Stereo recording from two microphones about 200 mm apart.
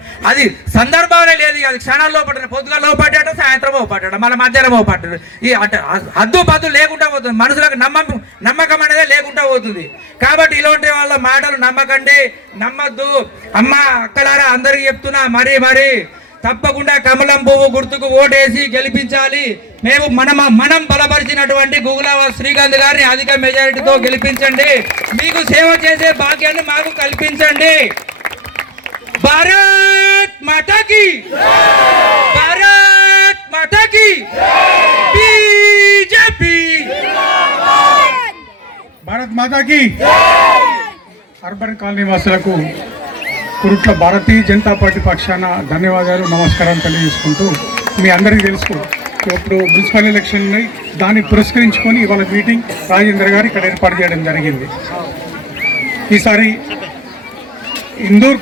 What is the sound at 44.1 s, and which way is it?
A man's voice, 55° right (ahead or behind).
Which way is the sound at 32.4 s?
50° right (ahead or behind).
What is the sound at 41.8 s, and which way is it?
Speech, 50° right (ahead or behind).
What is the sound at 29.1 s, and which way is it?
Speech, 45° right (ahead or behind).